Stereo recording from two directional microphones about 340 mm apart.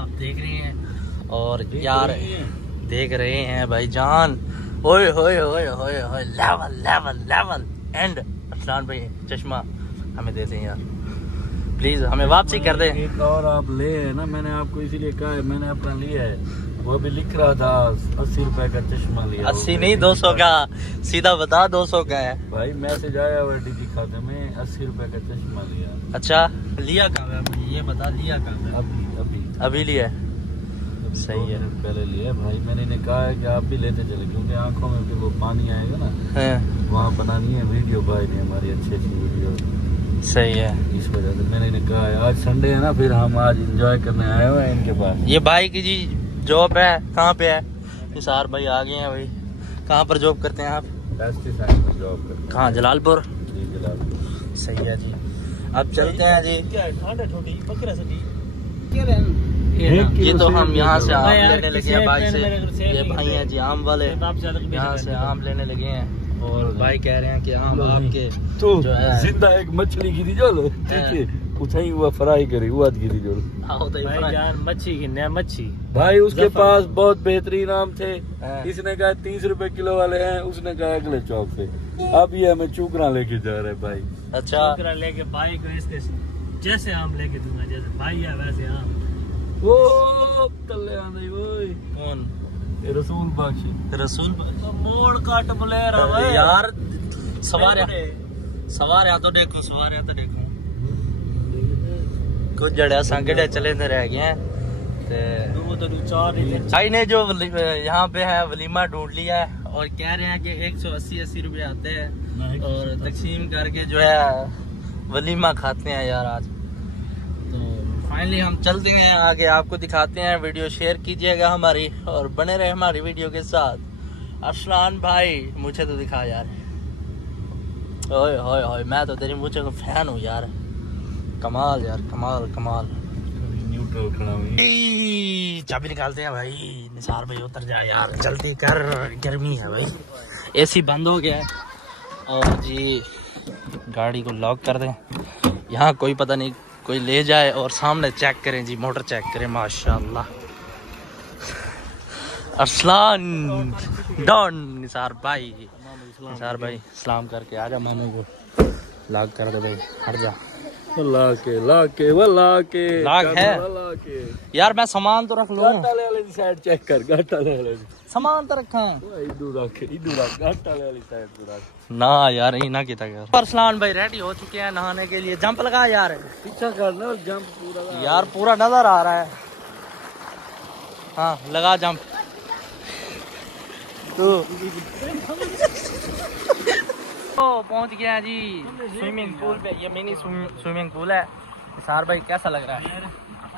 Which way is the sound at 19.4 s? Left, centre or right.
Centre.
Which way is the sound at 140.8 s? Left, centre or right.
Left.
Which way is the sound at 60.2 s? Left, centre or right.
Centre.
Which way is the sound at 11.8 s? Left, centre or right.
Centre.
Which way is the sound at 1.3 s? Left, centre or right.
Centre.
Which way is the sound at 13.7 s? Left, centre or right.
Centre.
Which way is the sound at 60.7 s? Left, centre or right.
Centre.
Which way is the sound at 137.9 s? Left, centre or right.
Centre.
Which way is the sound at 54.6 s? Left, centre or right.
Centre.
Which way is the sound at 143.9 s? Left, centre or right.
Centre.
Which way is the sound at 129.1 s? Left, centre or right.
Centre.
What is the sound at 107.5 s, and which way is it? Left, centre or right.
Speech, centre.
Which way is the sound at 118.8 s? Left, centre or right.
Centre.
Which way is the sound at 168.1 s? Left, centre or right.
Centre.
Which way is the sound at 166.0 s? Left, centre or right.
Left.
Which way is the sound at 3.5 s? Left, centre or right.
Centre.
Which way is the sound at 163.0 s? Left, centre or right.
Centre.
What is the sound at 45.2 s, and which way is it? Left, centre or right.
Speech, centre.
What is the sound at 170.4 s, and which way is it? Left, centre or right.
A man's voice, left.